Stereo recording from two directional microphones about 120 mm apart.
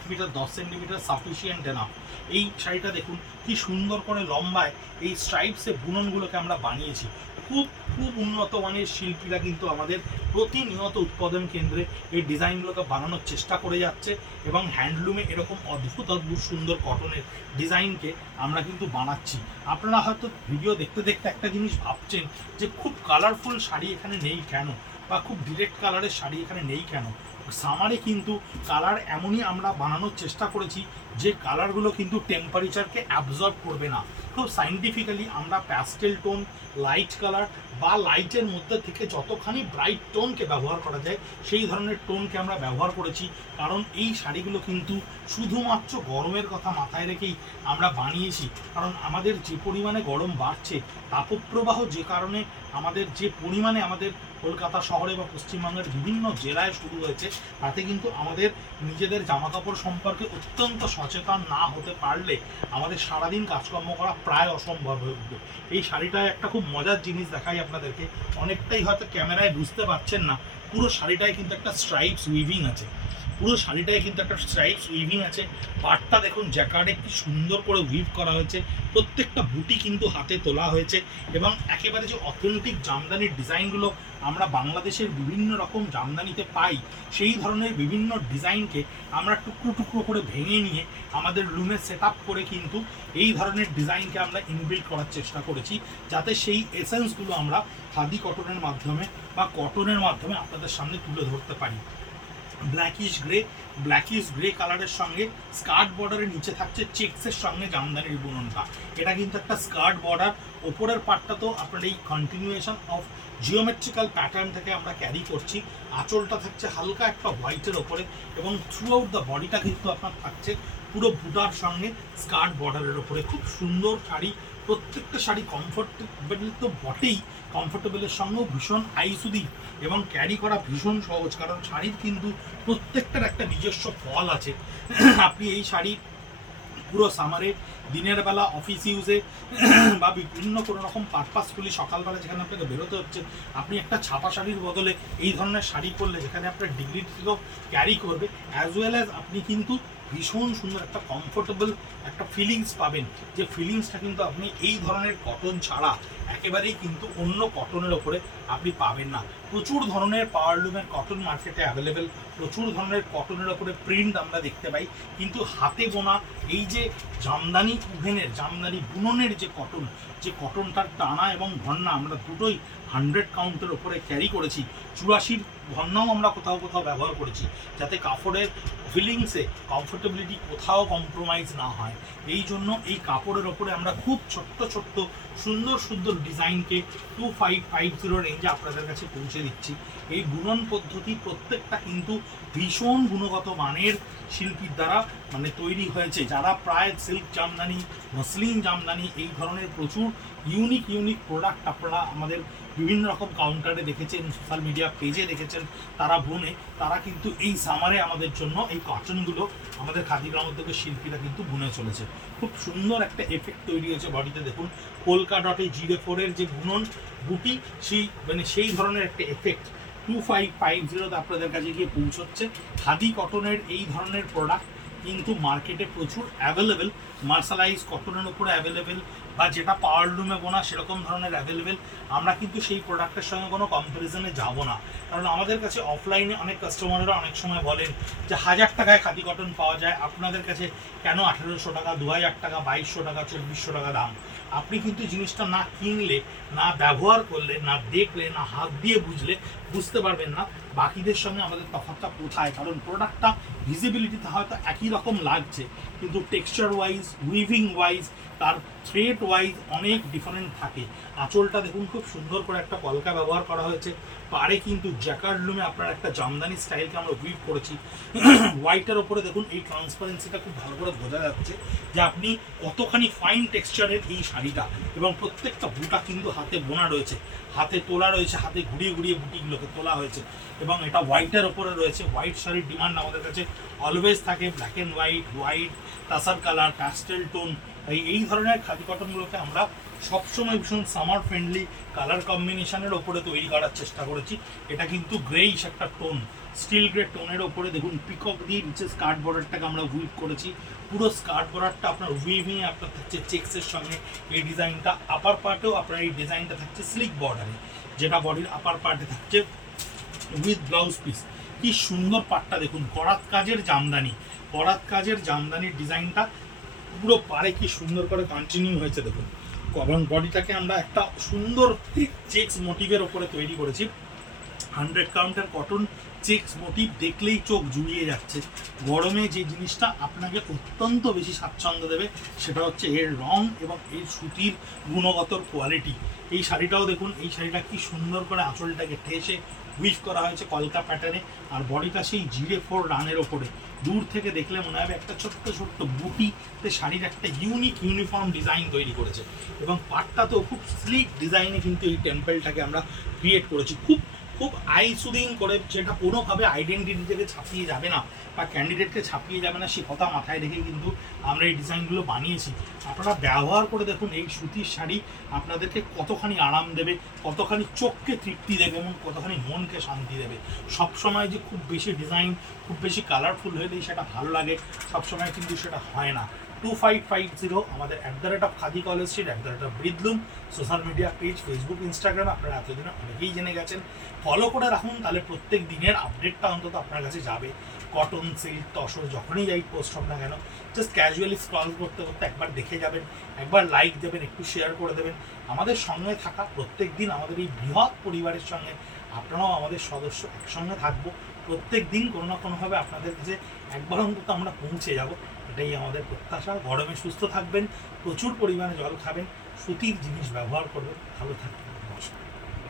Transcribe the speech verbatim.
Metre দশ centimetre sufficient enough. এই শাড়িটা দেখুন কি সুন্দর করে লম্বায় এই স্ট্রাইপসে বুননগুলোকে আমরা বানিয়েছি। খুব খুব উন্নত মানের শিল্পীরা কিন্তু আমাদের প্রতিনিয়ত উৎপাদন কেন্দ্রে এই ডিজাইনগুলোকে বানানোর চেষ্টা করে যাচ্ছে এবং হ্যান্ডলুমে এরকম অদ্ভুত অদ্ভুত সুন্দর কটনের ডিজাইনকে আমরা কিন্তু বানাচ্ছি। আপনারা হয়তো ভিডিও দেখতে দেখতে একটা জিনিস ভাবছেন যে খুব কালারফুল শাড়ি এখানে নেই কেন, বা খুব ডিরেক্ট কালারের শাড়ি এখানে নেই কেন। সামারে কিন্তু কালার এমনই আমরা বানানোর চেষ্টা করেছি যে কালারগুলো কিন্তু টেম্পারেচারকে অ্যাবজর্ব করবে না। খুব সাইন্টিফিক্যালি আমরা প্যাস্টেল টোন, লাইট কালার বা লাইটের মধ্যে থেকে যতখানি ব্রাইট টোনকে ব্যবহার করা যায় সেই ধরনের টোনকে আমরা ব্যবহার করেছি, কারণ এই শাড়িগুলো কিন্তু শুধুমাত্র গরমের কথা মাথায় রেখেই আমরা বানিয়েছি। কারণ আমাদের যে পরিমাণে গরম বাড়ছে, তাপপ্রবাহ যে কারণে আমাদের যে পরিমাণে আমাদের কলকাতা শহরে বা পশ্চিমবঙ্গের বিভিন্ন জেলায় শুরু হয়েছে, তাতে কিন্তু আমাদের নিজেদের জামাকাপড় সম্পর্কে অত্যন্ত সচেতন না হতে পারলে আমাদের সারাদিন কাজকর্ম করা প্রায় অসম্ভব হয়ে উঠবে। এই শাড়িটায় একটা খুব মজার জিনিস দেখাই আপনাদেরকে, অনেকটাই হয়তো ক্যামেরায় বুঝতে পারছেন না, পুরো শাড়িটায় কিন্তু একটা স্ট্রাইপস উইভিং আছে। পুরো শাড়িটায় কিন্তু একটা স্ট্রাইপস উইভিং আছে। পাটটা দেখুন জ্যাকার্ডে কি সুন্দর করে উইভ করা হয়েছে, প্রত্যেকটা বুটি কিন্তু হাতে তোলা হয়েছে এবং একেবারে যে অথেন্টিক জামদানির ডিজাইনগুলো আমরা বাংলাদেশের বিভিন্ন রকম জামদানিতে পাই, সেই ধরনের বিভিন্ন ডিজাইনকে আমরা টুকরো টুকরো করে ভেঙে নিয়ে আমাদের লুমে সেট আপ করে কিন্তু এই ধরনের ডিজাইনকে আমরা ইনবিল্ড করার চেষ্টা করেছি, যাতে সেই এসেন্সগুলো আমরা খাদি কটনের মাধ্যমে বা কটনের মাধ্যমে আপনাদের সামনে তুলে ধরতে পারি। ব্ল্যাকিশ গ্রে ব্ল্যাকিশ গ্রে কালারের সঙ্গে স্কার্ট বর্ডারের নিচে থাকছে চেক্সের সঙ্গে জামদানির বুননটা। এটা কিন্তু একটা স্কার্ট বর্ডার, ওপরের পার্টটা তো আপনার এই কন্টিনিউয়েশন অফ জিওমেট্রিক্যাল প্যাটার্ন থেকে আমরা ক্যারি করছি। আঁচলটা থাকছে হালকা একটা হোয়াইটের ওপরে এবং থ্রু আউট দ্য বডিটা কিন্তু আপনার থাকছে পুরো বুটার সঙ্গে স্কার্ট বর্ডারের ওপরে। খুব সুন্দর শাড়ি, প্রত্যেকটা শাড়ি কমফোর্টেবল তো বটেই, কমফোর্টেবলের সঙ্গেও ভীষণ আইসুদি এবং ক্যারি করা ভীষণ সহজ, কারণ শাড়ির কিন্তু প্রত্যেকটার একটা নিজস্ব ফল আছে। আপনি এই শাড়ি পুরো সামারে দিনের বেলা অফিস ইউজে বা বিভিন্ন কোনো রকম পারপাসফুলি সকালবেলা যেখানে আপনাকে বেরোতে হচ্ছে, আপনি একটা ছাপা শাড়ির বদলে এই ধরনের শাড়ি পরলে যেখানে আপনার ডিগ্রি থেকেও ক্যারি করবে, অ্যাজ ওয়েল অ্যাজ আপনি কিন্তু ভীষণ সুন্দর একটা কমফোর্টেবল একটা ফিলিংস পাবেন, যে ফিলিংসটা কিন্তু আপনি এই ধরনের কটন ছাড়া একেবারেই কিন্তু অন্য কটনের ওপরে আপনি পাবেন না। প্রচুর ধরনের পাওয়ারলুমের কটন মার্কেটে অ্যাভেলেবেল, প্রচুর ধরনের কটনের ওপরে প্রিন্ট আমরা দেখতে পাই, কিন্তু হাতে বোনা এই যে জামদানি উভেনের জামদানি বুননের যে কটন, যে কটনটার টানা এবং ঘন্না আমরা দুটোই হান্ড্রেড কাউন্টের ওপরে ক্যারি করেছি। চুরাশির ঘন্নাও আমরা কোথাও কোথাও ব্যবহার করেছি, যাতে কাপড়ের ফিলিংসে কমফোর্টেবিলিটি কোথাও কম্প্রোমাইজ না হয়। এই জন্য এই কাপড়ের ওপরে আমরা খুব ছোট্ট ছোট্ট সুন্দর সুন্দর ডিজাইনকে টু ফাইভ ফাইভ জিরো রেঞ্জে আপনাদের কাছে পৌঁছে দিচ্ছি। এই বুনন পদ্ধতি প্রত্যেকটা কিন্তু ভীষণ গুণগত মানের শিল্পীর দ্বারা মানে তৈরি হয়েছে, যারা প্রায় সিল্ক জামদানি, মসলিন জামদানি এই ধরনের প্রচুর ইউনিক ইউনিক প্রোডাক্ট আপনারা আমাদের বিভিন্ন রকম কাউন্টারে দেখেছেন, সোশ্যাল মিডিয়া পেজে দেখেছেন, তারা বুনে, তারা কিন্তু এই সামারে আমাদের জন্য এই কটনগুলো আমাদের খাদি গ্রামোদ্যোগের শিল্পীরা কিন্তু বুনে চলেছে। খুব সুন্দর একটা এফেক্ট তৈরি হয়েছে বডিতে। দেখুন পোলকা ডটে জিরো ফোরের যে বুনন বুটি, সেই মানে সেই ধরনের একটা এফেক্ট টু ফাইভ ফাইভ জিরোতে আপনাদের কাছে গিয়ে পৌঁছচ্ছে। খাদি কটনের এই ধরনের প্রোডাক্ট কিন্তু মার্কেটে প্রচুর অ্যাভেলেবেল, মার্শালাইজ কটনের উপরে অ্যাভেলেবেল, বা যেটা পাওয়ার লুমে বোনা সেরকম ধরনের অ্যাভেলেবেল। আমরা কিন্তু সেই প্রোডাক্টের সঙ্গে কোনো কম্প্যারিজনে যাব না, কারণ আমাদের কাছে অফলাইনে অনেক কাস্টমাররা অনেক সময় বলেন যে হাজার টাকায় খাদি কটন পাওয়া যায়, আপনাদের কাছে কেন আঠেরোশো টাকা, দু হাজার টাকা, বাইশশো টাকা, চব্বিশশো টাকা দাম। আপনি কিন্তু জিনিসটা না কিনলে, না ব্যবহার করলে, না দেখলে, না হাত দিয়ে বুঝলে বুঝতে পারবেন না বাকিদের সঙ্গে আমাদের তফাৎটা কোথায়। কারণ প্রোডাক্টটা ভিজিবিলিটিতে হয়তো একই রকম লাগছে, কিন্তু টেক্সচার ওয়াইজ, উইভিং ওয়াইজ, তার থ্রেড ওয়াইজ অনেক ডিফারেন্ট থাকে। আঁচলটা দেখুন খুব সুন্দর করে একটা পলকা ব্যবহার করা হয়েছে। পাড়ে কিন্তু জ্যাকার্ড লুমে আপনার একটা জামদানি স্টাইলকে আমরা উইভ করেছি। হোয়াইটের ওপরে দেখুন এই ট্রান্সপারেন্সিটা খুব ভালো করে বোঝা যাচ্ছে যে আপনি কতখানি ফাইন টেক্সচারের এই শাড়িটা, এবং প্রত্যেকটা বুটা কিন্তু হাতে বোনা রয়েছে, হাতে তোলা রয়েছে, হাতে ঘুরিয়ে ঘুরিয়ে বুটিগুলোকে তোলা হয়েছে, এবং এটা হোয়াইটের ওপরে রয়েছে। হোয়াইট শাড়ির ডিমান্ড আমাদের কাছে অলওয়েজ থাকে, black and white, white, তাসার colour, pastel tone, এই এই ধরনের খাদি কটনগুলোকে আমরা সবসময় ভীষণ সামার ফ্রেন্ডলি কালার কম্বিনেশনের ওপরে তৈরি করার চেষ্টা করেছি। এটা কিন্তু গ্রেইশ একটা টোন, স্টিল গ্রে টোনের ওপরে দেখুন পিকক দিয়ে নিচে স্কার্ট বর্ডারটাকে আমরা উইভ করেছি। পুরো স্কার্ট বর্ডারটা আপনার উইভিংয়ে আপনার থাকছে চেক্সের সঙ্গে এই ডিজাইনটা। আপার পার্টেও আপনার এই ডিজাইনটা থাকছে স্লিক বর্ডারে, যেটা বডির আপার পার্টে থাকছে উইথ ব্লাউজ পিস। কি সুন্দর পাটটা দেখুন, করাত কাজের জামদানি, করাত কাজের জামদানির ডিজাইনটা পুরো পাড়ে কি সুন্দর করে কন্টিনিউ হয়েছে দেখুন। এবং বডিটাকে আমরা একটা সুন্দর চেক্স মোটিভের ওপরে তৈরি করেছি। হান্ড্রেড কাউন্টের কটন চেক্স মোটিভ দেখলেই চোখ জুড়িয়ে যাচ্ছে। গরমে যে জিনিসটা আপনাকে অত্যন্ত বেশি স্বাচ্ছন্দ্য দেবে সেটা হচ্ছে এর রং এবং এর সুতির গুণগত কোয়ালিটি। এই শাড়িটাও দেখুন, এই শাড়িটা কি সুন্দর করে আঁচলটাকে ঠেসে উইভ করা হয়েছে কলকা প্যাটার্নে, আর বডিটা সেই জিরে ফোর রানের ওপরে। দূর থেকে দেখলে মনে হবে একটা ছোট্ট ছোট্ট বুটিতে শাড়ির একটা ইউনিক ইউনিফর্ম ডিজাইন তৈরি করেছে, এবং পাটটাতেও খুব স্লিক ডিজাইনে কিন্তু এই টেম্পেলটাকে আমরা ক্রিয়েট করেছি। খুব খুব আই সুদিং করে, যেটা কোনোভাবে আইডেন্টিটি থেকে ছাপিয়ে যাবে না বা ক্যান্ডিডেটকে ছাপিয়ে যাবে না সে কথা মাথায় রেখে কিন্তু আমরা এই ডিজাইনগুলো বানিয়েছি। আপনারা ব্যবহার করে দেখুন এই সুতির শাড়ি আপনাদেরকে কতখানি আরাম দেবে, কতখানি চোখকে তৃপ্তি দেবে এবং কতখানি মনকে শান্তি দেবে। সবসময় যে খুব বেশি ডিজাইন, খুব বেশি কালারফুল হলেই সেটা ভালো লাগে, সবসময় কিন্তু সেটা হয় না। টু ফাইভ ফাইভ জিরো আমাদের at the rate of khadi college street, at the rate of ব্রিদলুম social media page, Facebook, Instagram আপনারা এতদিনে অনেকেই জেনে গেছেন। ফলো করে রাখুন, তাহলে প্রত্যেক দিনের আপডেটটা অন্তত আপনার কাছে যাবে। কটন, সিল্ক, তসর যখনই যাই পোস্ট হোক না কেন, জাস্ট ক্যাজুয়ালি স্ক্রল করতে করতে একবার দেখে যাবেন, একবার লাইক দেবেন, একটু শেয়ার করে দেবেন। আমাদের সঙ্গে থাকা প্রত্যেক দিন আমাদের এই বৃহৎ পরিবারের সঙ্গে আপনারাও আমাদের সদস্য, একসঙ্গে থাকবো প্রত্যেক দিন, কোনো না কোনোভাবে আপনাদের কাছে একবার অন্তত আমরা পৌঁছে যাব, এটাই আমাদের প্রত্যাশা। গরমে সুস্থ থাকবেন, প্রচুর পরিমাণে জল খাবেন, সুতির জিনিস ব্যবহার করবেন, ভালো থাকবেন।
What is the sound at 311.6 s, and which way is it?
A man's voice, 10° right (ahead or behind).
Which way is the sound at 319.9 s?
30° right (ahead or behind).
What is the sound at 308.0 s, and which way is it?
Speech, 15° right (ahead or behind).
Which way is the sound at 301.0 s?
25° right (ahead or behind).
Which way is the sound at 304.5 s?
20° right (ahead or behind).